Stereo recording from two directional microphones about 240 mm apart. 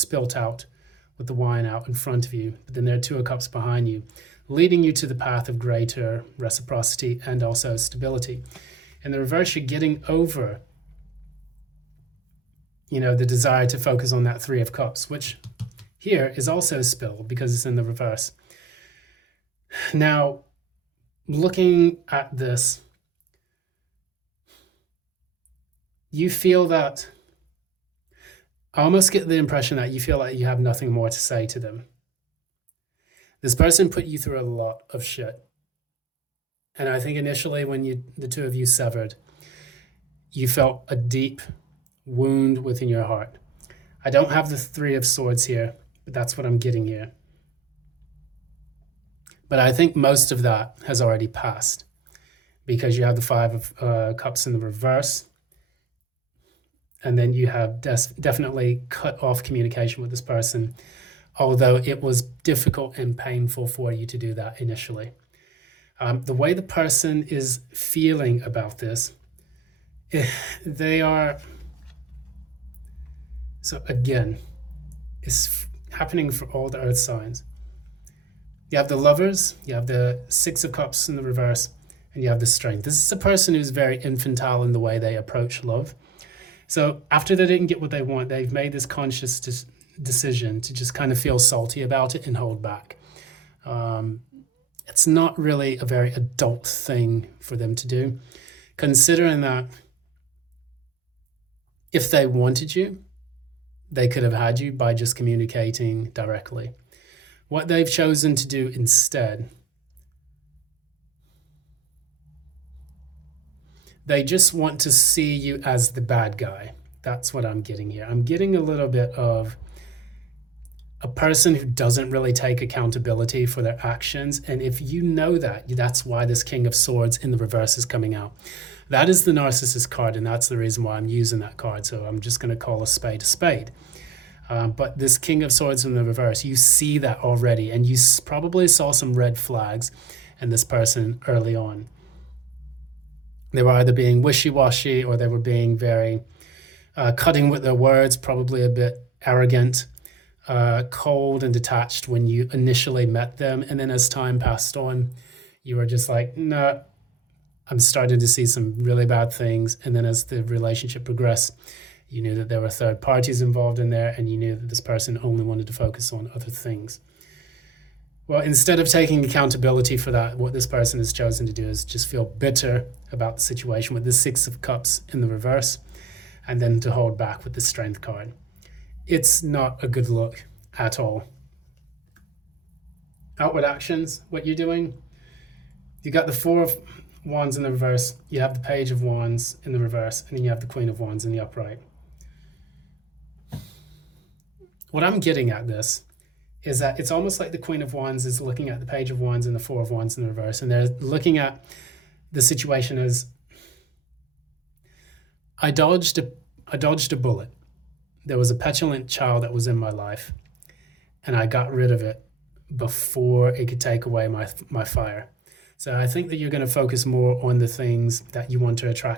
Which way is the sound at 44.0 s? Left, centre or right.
Right.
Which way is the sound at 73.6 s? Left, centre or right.
Right.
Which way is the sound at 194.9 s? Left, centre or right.
Right.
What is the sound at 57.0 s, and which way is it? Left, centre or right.
Speech, right.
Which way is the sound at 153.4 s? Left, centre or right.
Right.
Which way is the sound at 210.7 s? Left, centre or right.
Right.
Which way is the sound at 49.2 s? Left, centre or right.
Right.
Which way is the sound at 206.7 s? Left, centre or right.
Right.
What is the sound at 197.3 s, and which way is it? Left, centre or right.
Speech, right.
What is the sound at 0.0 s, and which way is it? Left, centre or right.
Speech, right.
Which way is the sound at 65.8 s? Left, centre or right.
Right.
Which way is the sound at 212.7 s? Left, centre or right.
Right.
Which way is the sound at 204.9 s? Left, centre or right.
Right.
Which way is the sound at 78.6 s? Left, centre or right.
Right.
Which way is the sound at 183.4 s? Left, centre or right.
Right.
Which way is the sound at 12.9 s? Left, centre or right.
Right.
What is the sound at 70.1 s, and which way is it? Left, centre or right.
Speech, right.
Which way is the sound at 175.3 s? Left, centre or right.
Right.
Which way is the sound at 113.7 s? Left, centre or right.
Right.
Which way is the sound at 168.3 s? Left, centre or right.
Right.